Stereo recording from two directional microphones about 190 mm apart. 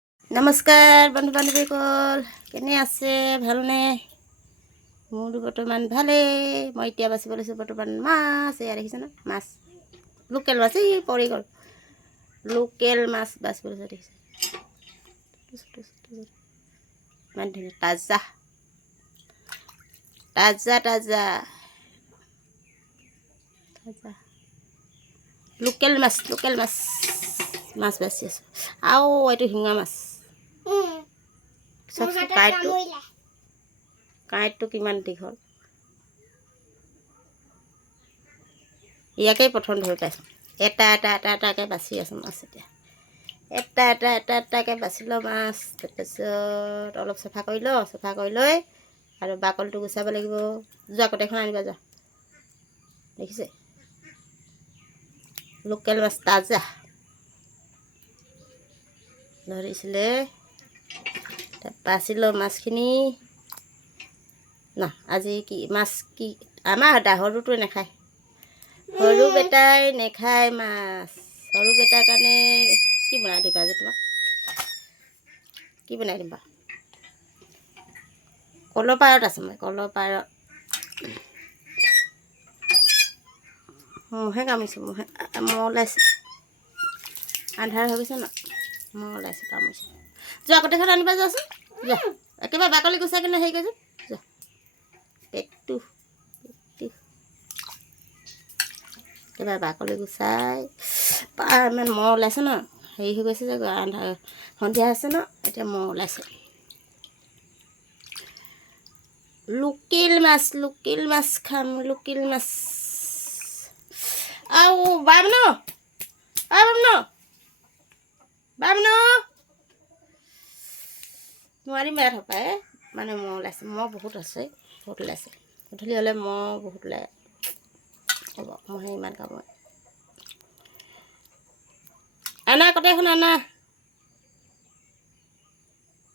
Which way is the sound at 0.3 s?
15° right (ahead or behind).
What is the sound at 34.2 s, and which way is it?
Speech, 15° right (ahead or behind).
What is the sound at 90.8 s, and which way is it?
Speech, 20° right (ahead or behind).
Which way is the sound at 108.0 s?
15° right (ahead or behind).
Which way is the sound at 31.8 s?
20° right (ahead or behind).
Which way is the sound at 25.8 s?
25° right (ahead or behind).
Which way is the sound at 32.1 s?
35° right (ahead or behind).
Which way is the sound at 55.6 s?
25° right (ahead or behind).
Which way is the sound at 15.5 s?
20° right (ahead or behind).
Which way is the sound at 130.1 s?
30° right (ahead or behind).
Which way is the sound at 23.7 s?
20° right (ahead or behind).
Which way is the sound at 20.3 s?
20° right (ahead or behind).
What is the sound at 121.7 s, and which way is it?
Speech, 25° right (ahead or behind).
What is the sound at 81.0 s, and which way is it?
Bathtub, 20° right (ahead or behind).